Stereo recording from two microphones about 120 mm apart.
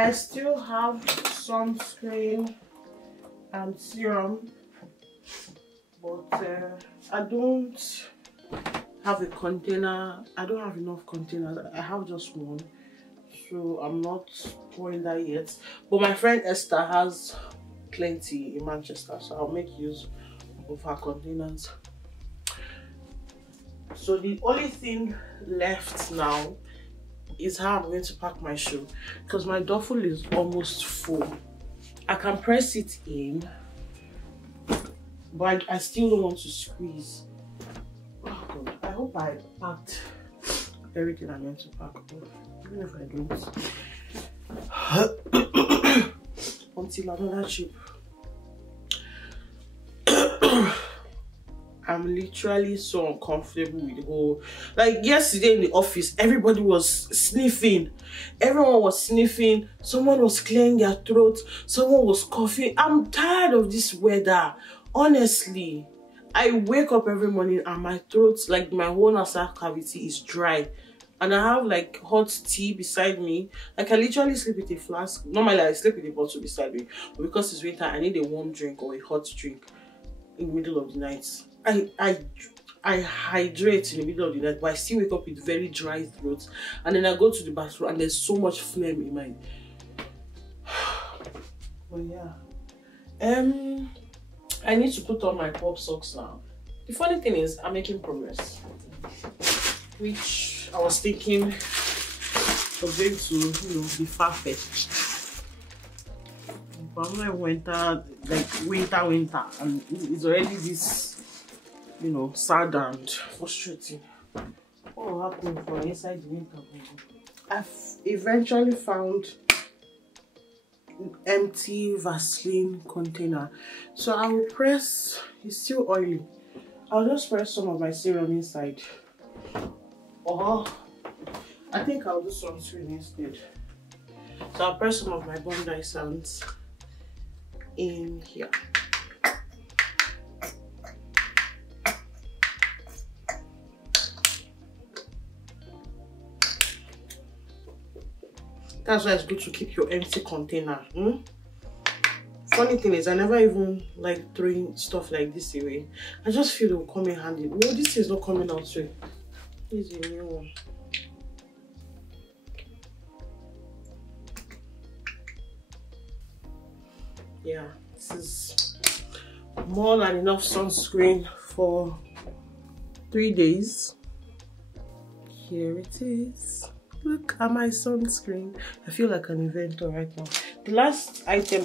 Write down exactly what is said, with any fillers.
I still have sunscreen and serum, but uh, I don't have a container. I don't have enough containers. I have just one, so I'm not pouring that yet. But my friend Esther has plenty in Manchester, so I'll make use of her containers. So the only thing left now is how I'm going to pack my shoe, because my duffel is almost full. I can press it in, but I, I still don't want to squeeze. Oh God, I hope I packed everything I'm meant to pack, even if I don't. Until another trip. I'm literally so uncomfortable with the whole, like yesterday in the office, everybody was sniffing. Everyone was sniffing. Someone was clearing their throat. Someone was coughing. I'm tired of this weather. Honestly, I wake up every morning and my throat, like my whole nasal cavity is dry. And I have like hot tea beside me. Like I literally sleep with a flask. Normally I sleep with a bottle beside me. But because it's winter, I need a warm drink or a hot drink in the middle of the night. I, I, I hydrate in the middle of the night, but I still wake up with very dry throat. And then I go to the bathroom and there's so much phlegm in my... But yeah. Um, I need to put on my pop socks now. The funny thing is, I'm making progress. Which I was thinking was going to, you know, be far-fetched. But I'm winter, like winter, winter, and it's already this, you know, sad and frustrating. What will happen for inside the winter? I've eventually found an empty Vaseline container, so I will press. It's still oily. I'll just press some of my serum inside. Or I think I'll do sunscreen instead. So I'll press some of my Bondi Sands in here. That's why it's good to keep your empty container. Hmm? Funny thing is, I never even like throwing stuff like this away. I just feel it will come in handy. No, this is not coming out straight. This is a new one. Yeah, this is more than enough sunscreen for three days. Here it is. Look at my sunscreen. I feel like an inventor right now. The last item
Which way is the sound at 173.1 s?
20° left (ahead or behind).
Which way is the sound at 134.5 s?
5° right (ahead or behind).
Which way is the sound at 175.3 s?
15° left (ahead or behind).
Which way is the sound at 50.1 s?
Centre (ahead or behind).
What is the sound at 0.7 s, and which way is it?
Dishes, 20° right (ahead or behind).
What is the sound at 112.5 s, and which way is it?
Speech, 5° left (ahead or behind).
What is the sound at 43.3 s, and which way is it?
Music, 20° left (ahead or behind).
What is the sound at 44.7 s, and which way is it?
Speech, 15° left (ahead or behind).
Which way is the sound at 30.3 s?
Centre (ahead or behind).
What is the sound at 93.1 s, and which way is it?
Speech, centre (ahead or behind).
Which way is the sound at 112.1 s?
15° left (ahead or behind).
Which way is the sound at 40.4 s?
15° left (ahead or behind).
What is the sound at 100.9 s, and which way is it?
Speech, 5° left (ahead or behind).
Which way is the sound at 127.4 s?
5° left (ahead or behind).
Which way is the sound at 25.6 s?
5° left (ahead or behind).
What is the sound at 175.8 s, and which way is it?
Speech, 15° left (ahead or behind).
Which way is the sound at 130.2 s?
Centre (ahead or behind).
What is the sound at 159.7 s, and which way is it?
Speech, centre (ahead or behind).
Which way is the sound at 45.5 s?
10° left (ahead or behind).